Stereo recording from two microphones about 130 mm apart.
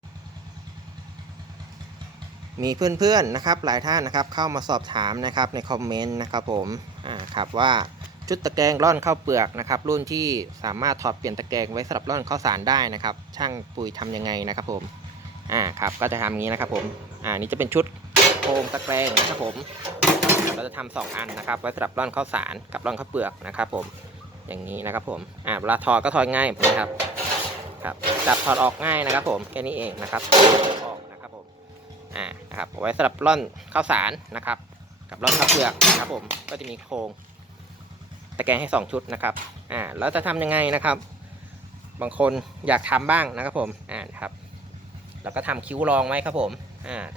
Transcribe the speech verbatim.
มีเพื่อนๆนะครับหลายท่านนะครับเข้ามาสอบถามนะครับในคอมเมนต์นะครับผมอ่าครับว่าชุดตะแกรงร่อนข้าวเปลือกนะครับรุ่นที่สามารถถอดเปลี่ยนตะแกรงไว้สำหรับร่อนข้าวสารได้นะครับช่างปุ๋ยทำยังไงนะครับผมอ่าครับก็จะทำอย่างนี้นะครับผมอ่านี่จะเป็นชุดโครงตะแกรงนะครับผมเราจะทำสองอันนะครับไว้สำหรับร่อนข้าวสารกับร่อนข้าวเปลือกนะครับผมอย่างนี้นะครับผมอ่าเวลาถอดก็ถอดง่ายนะครับครับจับถอดออกง่ายนะครับผมแค่นี้เองนะครับออกนะครับผมอ่านะครับเอาไว้สำหรับร่อนข้าวสารนะครับกับร่อนข้าวเปลือกนะครับผมก็จะมีโครงตะแกรงให้สองชุดนะครับอ่าแล้วจะทำยังไงนะครับบางคนอยากทำบ้างนะครับผมอ่าครับแล้วก็ทำคิ้วรองไว้ครับผมอ่า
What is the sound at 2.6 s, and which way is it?
A man's voice, 30° right (ahead or behind).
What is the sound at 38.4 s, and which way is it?
Speech, 10° right (ahead or behind).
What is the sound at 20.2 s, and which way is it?
Speech, 10° right (ahead or behind).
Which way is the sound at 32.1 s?
10° right (ahead or behind).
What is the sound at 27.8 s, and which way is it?
Speech, 15° right (ahead or behind).